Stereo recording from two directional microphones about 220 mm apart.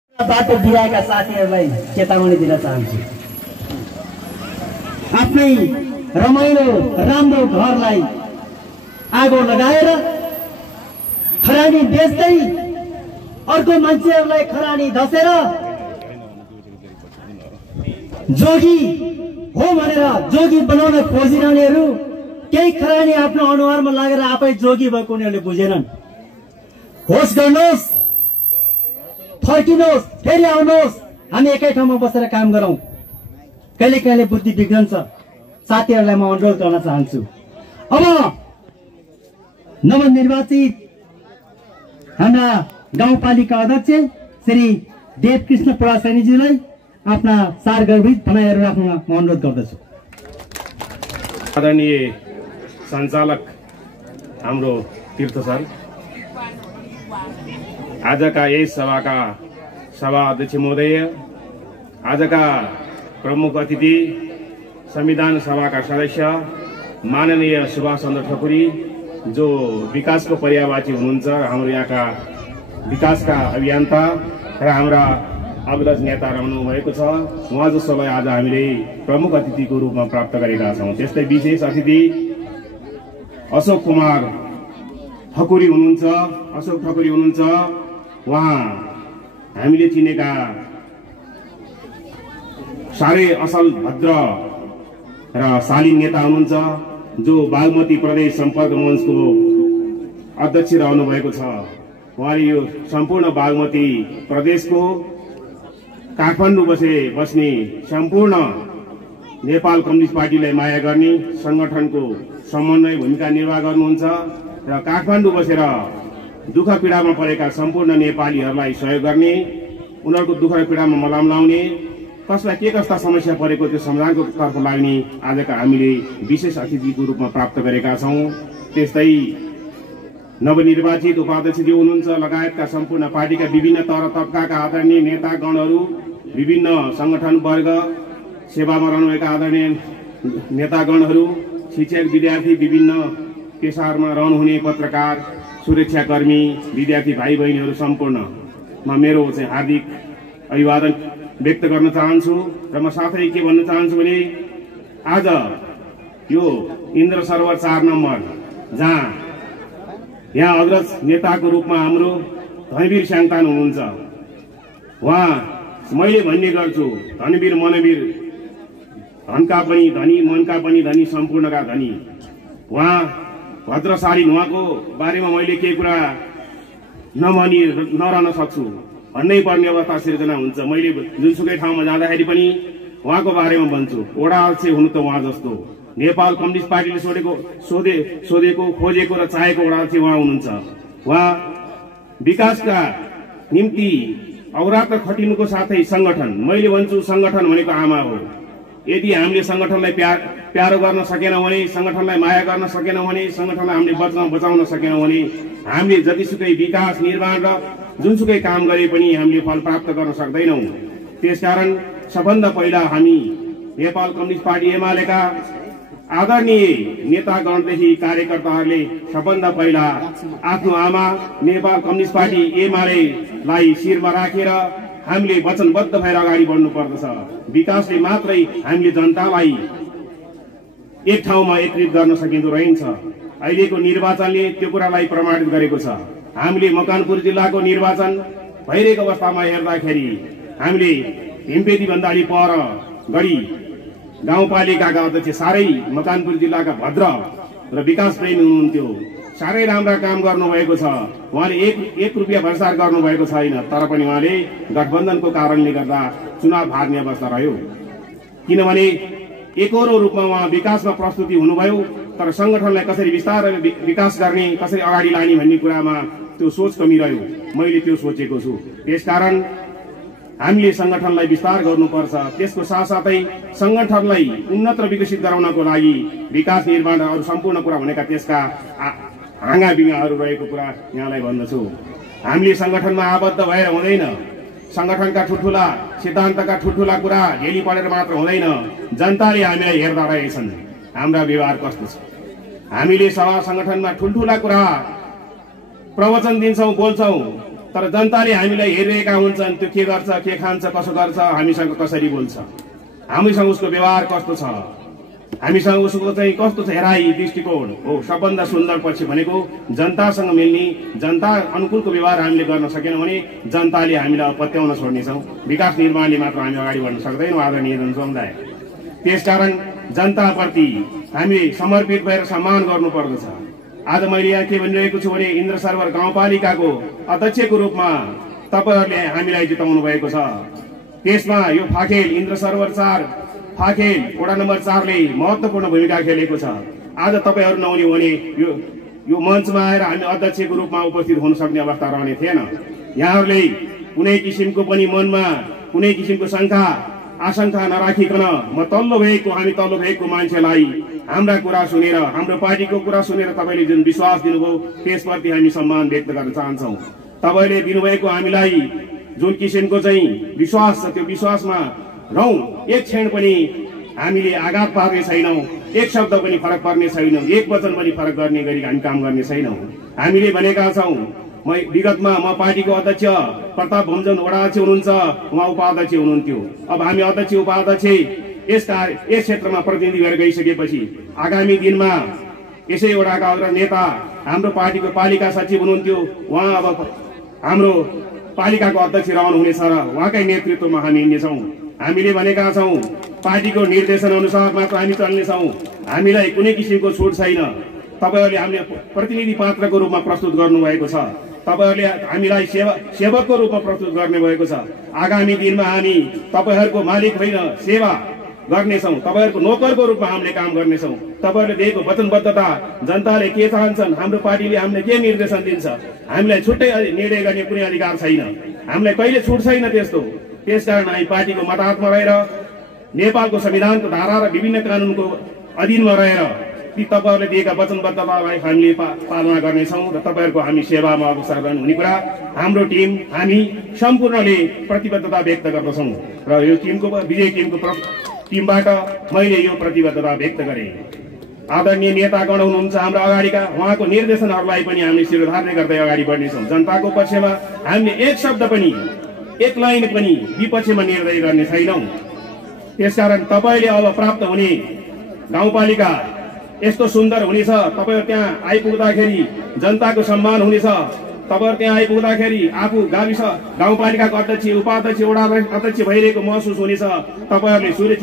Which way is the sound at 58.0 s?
40° left (ahead or behind).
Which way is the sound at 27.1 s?
30° left (ahead or behind).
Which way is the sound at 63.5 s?
40° left (ahead or behind).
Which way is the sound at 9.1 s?
30° left (ahead or behind).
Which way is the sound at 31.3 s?
25° left (ahead or behind).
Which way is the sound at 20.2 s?
30° left (ahead or behind).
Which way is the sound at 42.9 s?
40° left (ahead or behind).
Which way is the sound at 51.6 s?
40° left (ahead or behind).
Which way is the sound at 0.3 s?
30° right (ahead or behind).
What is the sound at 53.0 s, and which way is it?
A man's voice, 40° left (ahead or behind).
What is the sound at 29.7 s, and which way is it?
A man's voice, 5° right (ahead or behind).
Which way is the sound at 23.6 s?
30° left (ahead or behind).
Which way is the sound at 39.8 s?
35° left (ahead or behind).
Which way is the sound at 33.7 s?
25° left (ahead or behind).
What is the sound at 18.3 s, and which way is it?
A man's voice, 30° left (ahead or behind).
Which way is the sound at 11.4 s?
30° left (ahead or behind).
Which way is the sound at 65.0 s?
40° left (ahead or behind).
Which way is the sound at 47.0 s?
40° left (ahead or behind).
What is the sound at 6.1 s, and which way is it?
A man's voice, 15° left (ahead or behind).